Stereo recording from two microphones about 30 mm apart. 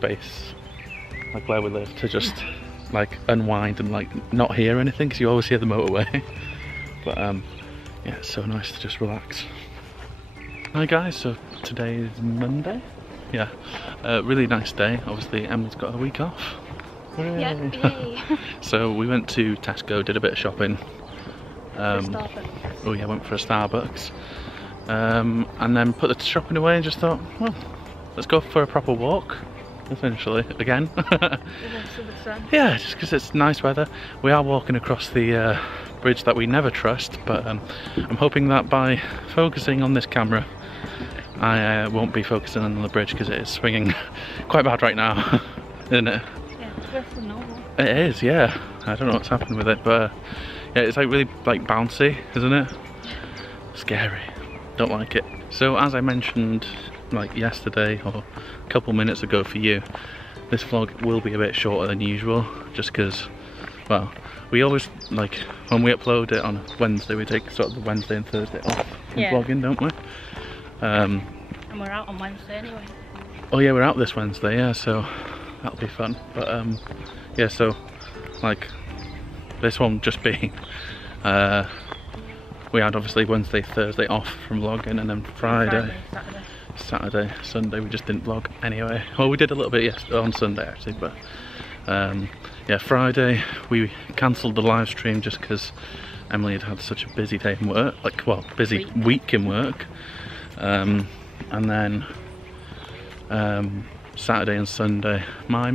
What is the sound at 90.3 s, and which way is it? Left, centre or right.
Speech, left.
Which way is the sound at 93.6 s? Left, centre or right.
Centre.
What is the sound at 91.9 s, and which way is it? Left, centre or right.
Speech, centre.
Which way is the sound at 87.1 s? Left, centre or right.
Centre.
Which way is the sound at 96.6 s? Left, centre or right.
Left.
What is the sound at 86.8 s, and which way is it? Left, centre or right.
Speech, centre.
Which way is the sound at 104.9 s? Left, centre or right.
Centre.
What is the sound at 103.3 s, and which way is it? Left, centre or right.
Speech, centre.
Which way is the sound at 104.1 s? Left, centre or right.
Left.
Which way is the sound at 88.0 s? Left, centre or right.
Centre.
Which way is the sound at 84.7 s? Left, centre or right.
Centre.